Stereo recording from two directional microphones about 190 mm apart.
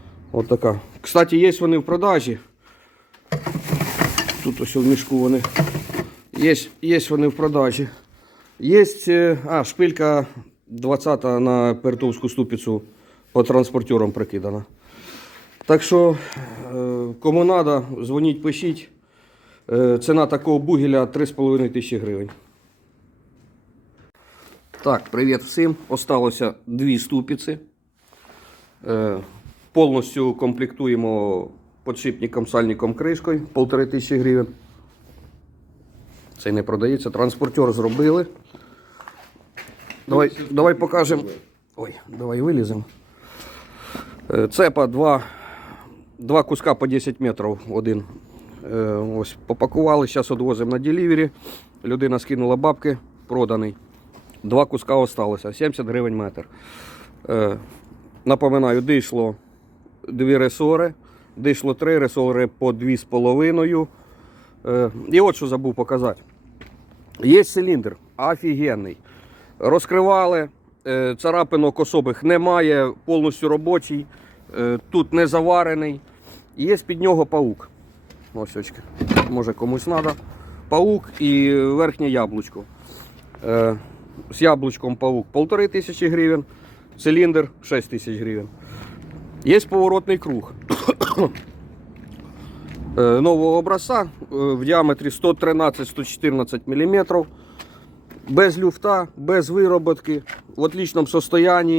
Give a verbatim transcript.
Ось така. Кстати, є вони в продажі. Тут ось в мішку вони. Є, є вони в продажі. Є, а, шпилька двадцята на пертовську ступицю по транспортерам прикидана. Так що, кому треба, дзвоніть, пишіть. Ціна такого бугеля три з половиною тисячі гривень. Так, привіт всім. Осталося дві ступиці. Повністю комплектуємо подшипником, сальником, кришкою, півтори тисячі гривень. Це не продається. Транспортер зробили. Давай, давай покажемо. Ой, давай виліземо. Цепа два, два куска по десять метрів один. Ось попакували, зараз відвозимо на делівері. Людина скинула бабки, проданий. Два куска осталося, сімдесят гривень метр. Напоминаю, дійшло дві ресори, дійшло три ресори по дві з половиною. І от що забув показати. Є циліндр, офігенний. Розкривали, царапинок особих немає, повністю робочий, тут не заварений. Є під нього паук. Ось очки, може комусь треба. Паук і верхнє яблучко. З яблучком паук півтори тисячі гривень, циліндр шість тисяч гривень. Є поворотний круг нового образця в діаметрі сто тринадцять - сто чотирнадцять міліметрів. Без люфта, без вироботки, в отличному стані.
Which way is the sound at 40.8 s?
15° left (ahead or behind).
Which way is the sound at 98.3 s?
15° left (ahead or behind).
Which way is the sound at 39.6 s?
55° right (ahead or behind).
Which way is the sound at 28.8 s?
5° right (ahead or behind).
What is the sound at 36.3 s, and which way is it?
Speech, 10° left (ahead or behind).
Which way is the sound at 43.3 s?
10° left (ahead or behind).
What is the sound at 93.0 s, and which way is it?
Speech, 5° left (ahead or behind).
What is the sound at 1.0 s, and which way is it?
A man's voice, centre (ahead or behind).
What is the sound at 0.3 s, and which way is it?
A man's voice, 10° left (ahead or behind).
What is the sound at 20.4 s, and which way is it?
Speech, centre (ahead or behind).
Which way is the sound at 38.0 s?
20° left (ahead or behind).